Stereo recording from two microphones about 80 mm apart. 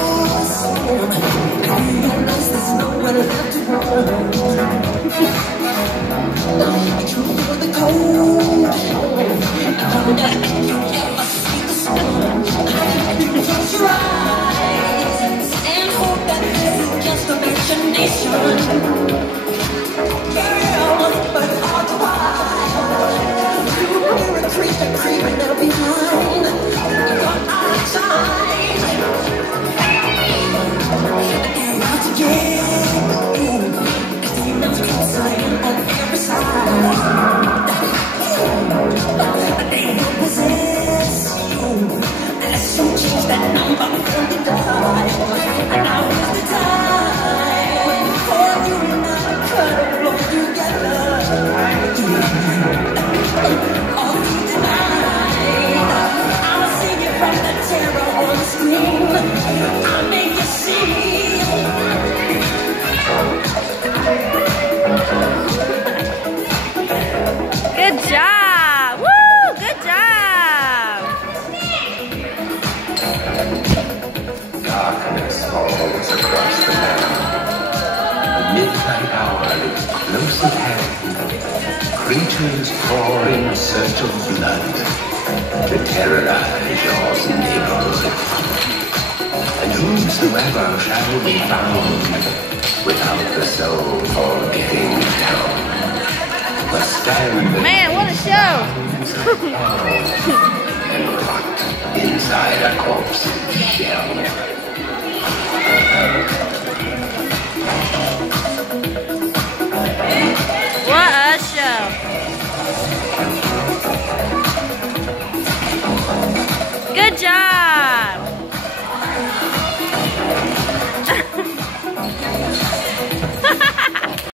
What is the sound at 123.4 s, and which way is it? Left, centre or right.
Music, centre.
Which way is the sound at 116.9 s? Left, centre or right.
Centre.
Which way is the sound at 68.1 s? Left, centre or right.
Left.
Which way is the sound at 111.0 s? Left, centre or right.
Centre.